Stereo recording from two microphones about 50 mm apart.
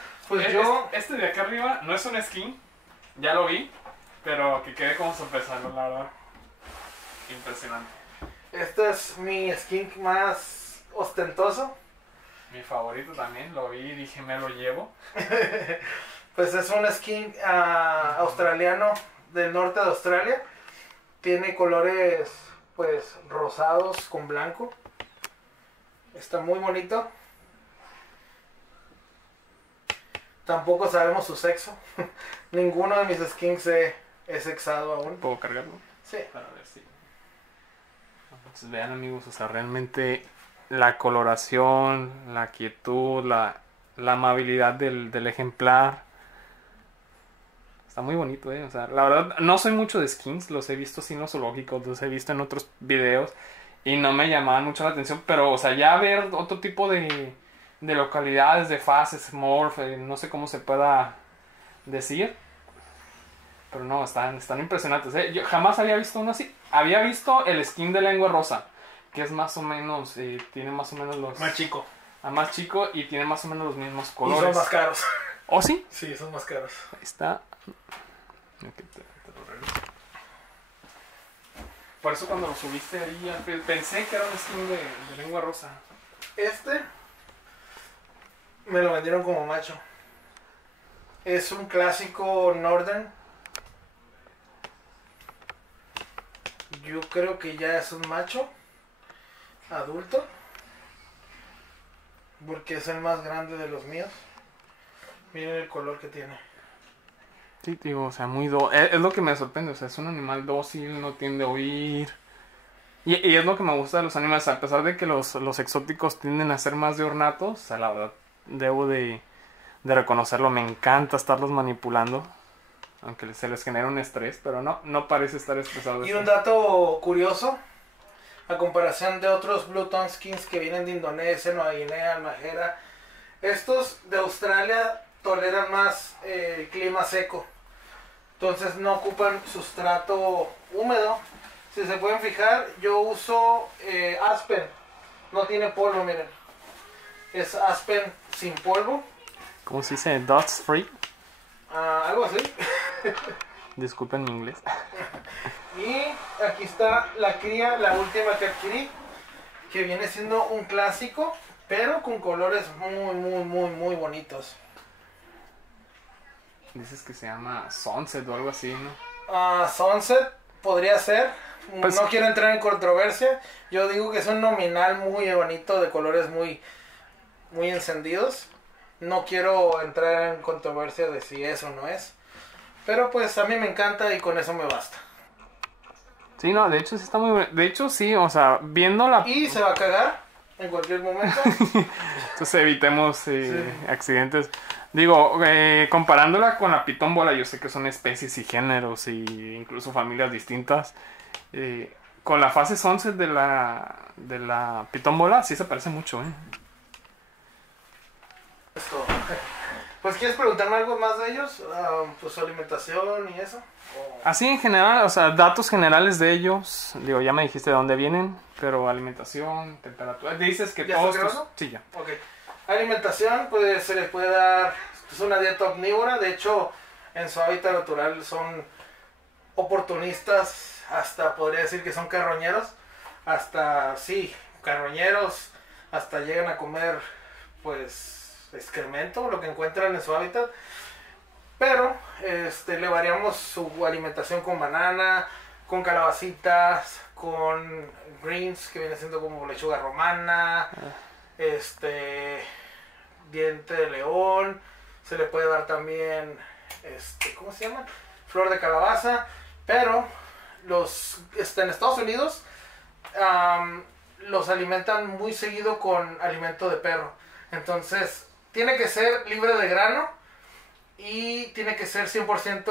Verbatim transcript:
Pues es, yo... Este de acá arriba no es un skin, ya lo vi, pero que quede como sorpresa, la verdad. Impresionante. Este es mi skin más ostentoso. Mi favorito también, lo vi y dije me lo llevo. Pues es un skin uh, australiano del norte de Australia. Tiene colores pues rosados con blanco. Está muy bonito. Tampoco sabemos su sexo. Ninguno de mis skins he, he sexado aún. ¿Puedo cargarlo? Sí. Para ver si... Entonces vean amigos, o sea, realmente la coloración, la quietud, la, la amabilidad del, del ejemplar. Está muy bonito, eh. O sea, la verdad, no soy mucho de skins, los he visto sin los zoológicos, los he visto en otros videos y no me llamaban mucho la atención, pero, o sea, ya ver otro tipo de, de localidades, de fases, morph, eh, no sé cómo se pueda decir, pero no, están, están impresionantes, eh. Yo jamás había visto uno así. Había visto el skin de lengua rosa, que es más o menos, eh, tiene más o menos los... Más chico. Ah, más chico y tiene más o menos los mismos colores. Y son más caros. ¿Oh, sí? Sí, son más caros. Ahí está. Okay, te, te lo regreso. Por eso cuando lo subiste ahí, pensé que era un skin de, de lengua rosa. Este me lo vendieron como macho. Es un clásico Northern. Yo creo que ya es un macho adulto, porque es el más grande de los míos. Miren el color que tiene. Sí, digo, o sea, muy dócil. Es, es lo que me sorprende, o sea, es un animal dócil, no tiende a huir. Y, y es lo que me gusta de los animales, a pesar de que los, los exóticos tienden a ser más de ornatos, o sea, la verdad, debo de, de reconocerlo, me encanta estarlos manipulando. Aunque se les genera un estrés, pero no, no parece estar estresado. Y un dato curioso, a comparación de otros Blue Tongue skins que vienen de Indonesia, Nueva Guinea, Almajera, estos de Australia toleran más eh, el clima seco. Entonces no ocupan sustrato húmedo. Si se pueden fijar, yo uso eh, Aspen. No tiene polvo, miren. Es Aspen sin polvo. ¿Cómo se dice? Dust free. Uh, algo así. Disculpen mi inglés. Y aquí está la cría, la última que adquirí, que viene siendo un clásico, pero con colores muy, muy, muy, muy bonitos. Dices que se llama Sunset o algo así, ¿no? Uh, Sunset podría ser. Pues, no quiero entrar en controversia. Yo digo que es un nominal muy bonito, de colores muy, muy encendidos. No quiero entrar en controversia de si es o no es. Pero pues a mí me encanta y con eso me basta. Sí, no, de hecho sí está muy bueno. De hecho sí, o sea, viendo la... Y se va a cagar en cualquier momento. Entonces evitemos eh, sí. accidentes. Digo, eh, comparándola con la pitón bola, yo sé que son especies y géneros y incluso familias distintas. Eh, con la fase once de la, de la pitón bola sí se parece mucho, ¿eh? Esto. Pues, ¿quieres preguntarme algo más de ellos? Uh, pues, su alimentación y eso. Oh. Así en general, o sea, datos generales de ellos. Digo, ya me dijiste de dónde vienen, pero alimentación, temperatura. Dices que ¿Ya todos tus... Sí, ya. Ok. Alimentación, pues se les puede dar, es una dieta omnívora. De hecho, en su hábitat natural son oportunistas, hasta podría decir que son carroñeros. Hasta, sí, carroñeros, hasta llegan a comer, pues... excremento, lo que encuentran en su hábitat, pero este, le variamos su alimentación con banana, con calabacitas, con greens, que viene siendo como lechuga romana, este, diente de león, se le puede dar también, este, ¿cómo se llama? Flor de calabaza, pero los, este, en Estados Unidos um, los alimentan muy seguido con alimento de perro, entonces tiene que ser libre de grano y tiene que ser cien por ciento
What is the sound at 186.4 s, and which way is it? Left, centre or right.
Speech, right.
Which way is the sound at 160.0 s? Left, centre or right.
Centre.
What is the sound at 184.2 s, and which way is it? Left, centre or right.
Speech, left.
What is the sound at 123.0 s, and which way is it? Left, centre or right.
Speech, right.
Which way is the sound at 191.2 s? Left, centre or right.
Right.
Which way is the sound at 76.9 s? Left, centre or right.
Right.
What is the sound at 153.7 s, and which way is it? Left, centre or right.
Speech, right.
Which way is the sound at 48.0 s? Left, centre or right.
Right.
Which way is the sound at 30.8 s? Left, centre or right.
Left.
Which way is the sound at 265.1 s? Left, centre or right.
Centre.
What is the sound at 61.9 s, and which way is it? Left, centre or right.
Speech, right.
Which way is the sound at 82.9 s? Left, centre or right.
Centre.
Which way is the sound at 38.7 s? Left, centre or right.
Right.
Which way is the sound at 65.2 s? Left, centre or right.
Right.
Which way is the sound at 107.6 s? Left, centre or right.
Right.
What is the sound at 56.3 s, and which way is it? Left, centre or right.
Speech, right.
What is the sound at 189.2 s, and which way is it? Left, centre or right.
Speech, left.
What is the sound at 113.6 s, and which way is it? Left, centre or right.
Speech, right.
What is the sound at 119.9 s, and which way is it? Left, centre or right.
Speech, right.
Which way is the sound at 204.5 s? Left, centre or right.
Right.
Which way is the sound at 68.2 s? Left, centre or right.
Right.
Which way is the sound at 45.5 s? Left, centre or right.
Right.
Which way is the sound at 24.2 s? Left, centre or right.
Centre.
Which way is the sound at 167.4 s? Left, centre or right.
Right.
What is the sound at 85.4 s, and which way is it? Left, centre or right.
Speech, right.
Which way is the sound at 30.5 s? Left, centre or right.
Left.